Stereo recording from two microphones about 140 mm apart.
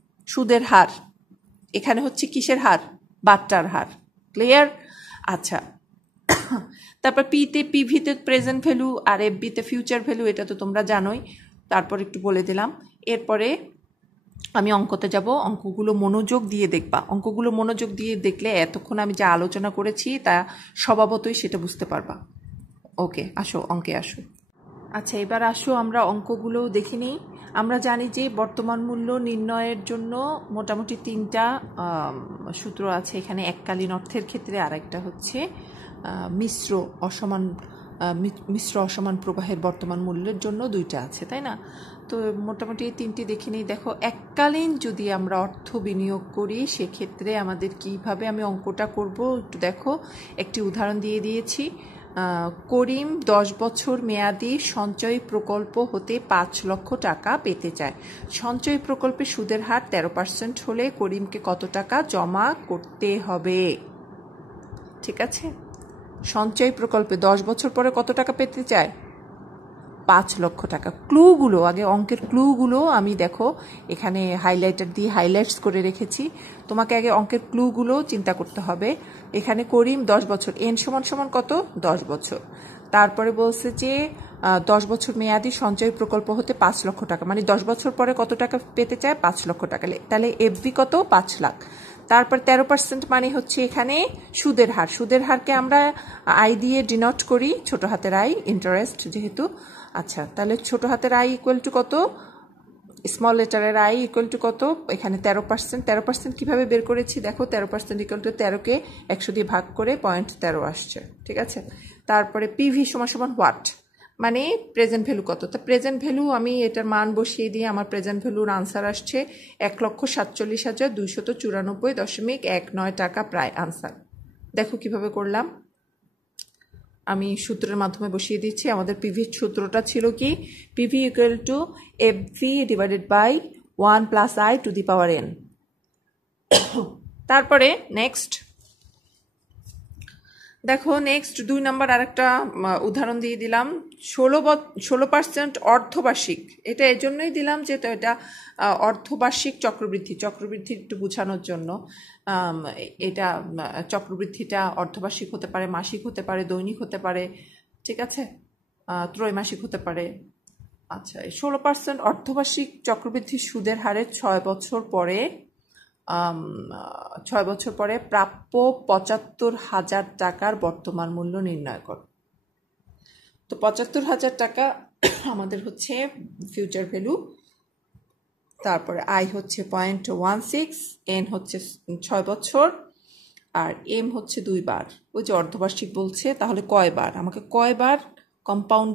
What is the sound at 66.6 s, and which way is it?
Speech, 20° right (ahead or behind).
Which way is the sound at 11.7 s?
Centre (ahead or behind).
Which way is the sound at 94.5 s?
20° right (ahead or behind).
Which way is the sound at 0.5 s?
Centre (ahead or behind).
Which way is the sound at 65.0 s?
10° right (ahead or behind).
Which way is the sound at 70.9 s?
15° right (ahead or behind).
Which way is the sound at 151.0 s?
5° right (ahead or behind).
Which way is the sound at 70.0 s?
20° right (ahead or behind).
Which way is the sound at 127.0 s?
10° right (ahead or behind).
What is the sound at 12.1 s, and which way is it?
Speech, 20° left (ahead or behind).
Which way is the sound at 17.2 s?
5° right (ahead or behind).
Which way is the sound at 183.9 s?
30° right (ahead or behind).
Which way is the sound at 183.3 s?
30° right (ahead or behind).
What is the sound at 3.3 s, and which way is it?
A woman's voice, 10° right (ahead or behind).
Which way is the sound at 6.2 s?
20° right (ahead or behind).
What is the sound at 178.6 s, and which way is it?
Speech, 20° right (ahead or behind).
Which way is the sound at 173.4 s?
30° right (ahead or behind).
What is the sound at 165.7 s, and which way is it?
Speech, 15° right (ahead or behind).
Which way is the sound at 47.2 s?
10° right (ahead or behind).